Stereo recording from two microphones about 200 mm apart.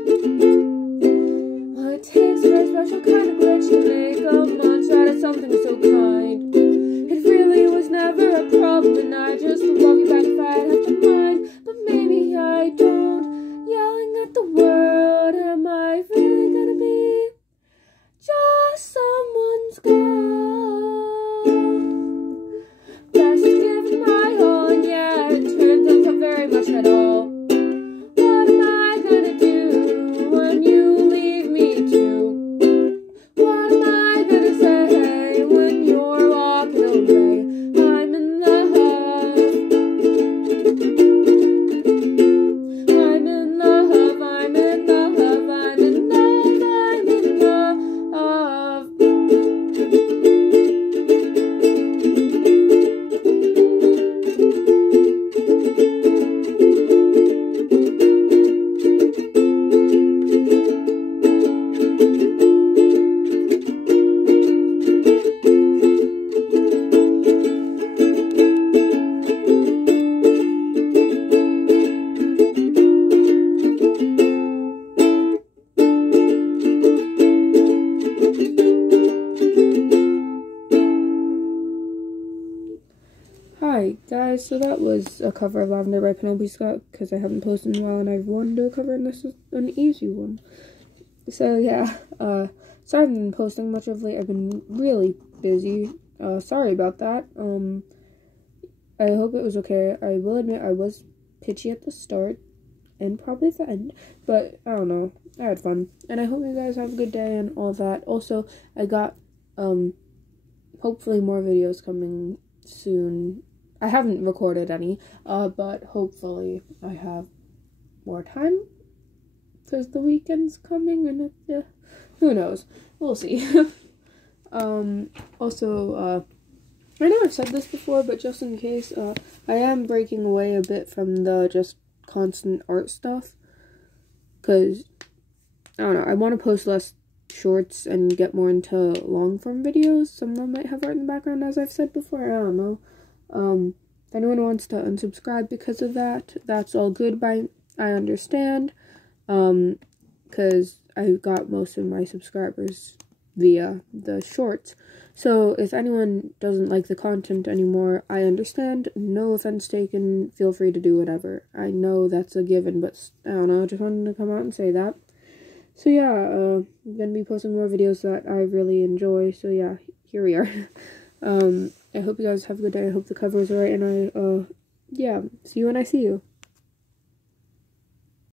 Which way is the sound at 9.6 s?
30° right (ahead or behind).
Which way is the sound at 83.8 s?
25° right (ahead or behind).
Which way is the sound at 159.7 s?
15° right (ahead or behind).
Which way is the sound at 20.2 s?
15° right (ahead or behind).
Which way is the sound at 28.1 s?
30° right (ahead or behind).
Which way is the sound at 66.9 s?
30° right (ahead or behind).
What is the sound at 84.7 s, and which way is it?
Speech, 30° right (ahead or behind).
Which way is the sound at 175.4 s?
10° right (ahead or behind).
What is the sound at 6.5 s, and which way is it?
Music, 30° right (ahead or behind).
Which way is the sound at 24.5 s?
20° right (ahead or behind).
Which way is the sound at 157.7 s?
20° right (ahead or behind).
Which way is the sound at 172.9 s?
35° right (ahead or behind).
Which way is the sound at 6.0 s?
15° right (ahead or behind).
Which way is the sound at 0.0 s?
30° right (ahead or behind).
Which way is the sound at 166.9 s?
20° right (ahead or behind).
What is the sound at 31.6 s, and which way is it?
Music, 30° right (ahead or behind).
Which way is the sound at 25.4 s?
30° right (ahead or behind).